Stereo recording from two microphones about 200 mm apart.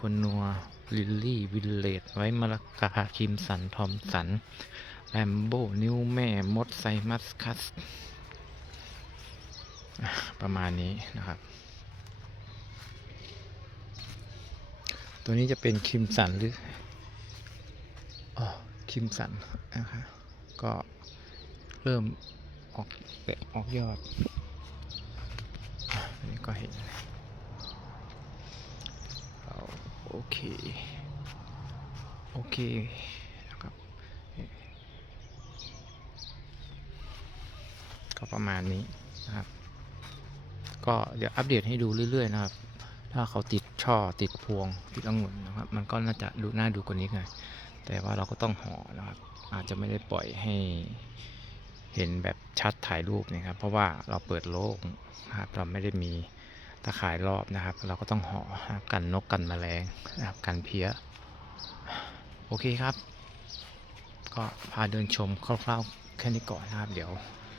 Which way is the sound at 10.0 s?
Centre (ahead or behind).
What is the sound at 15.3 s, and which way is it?
Speech, 20° right (ahead or behind).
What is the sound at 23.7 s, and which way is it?
Speech, 40° right (ahead or behind).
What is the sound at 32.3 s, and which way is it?
Speech, 15° right (ahead or behind).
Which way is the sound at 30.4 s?
15° right (ahead or behind).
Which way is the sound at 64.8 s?
15° right (ahead or behind).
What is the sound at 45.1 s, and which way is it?
Speech, 10° right (ahead or behind).